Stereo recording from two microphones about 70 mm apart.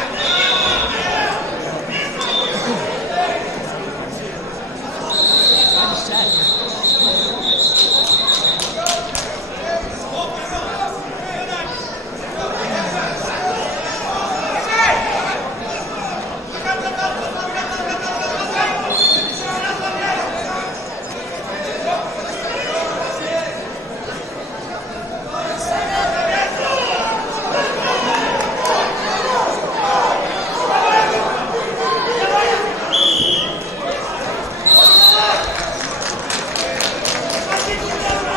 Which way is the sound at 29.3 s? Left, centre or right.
Centre.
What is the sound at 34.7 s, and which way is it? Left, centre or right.
Basketball bounce, right.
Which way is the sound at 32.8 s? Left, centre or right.
Centre.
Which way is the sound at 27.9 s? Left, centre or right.
Centre.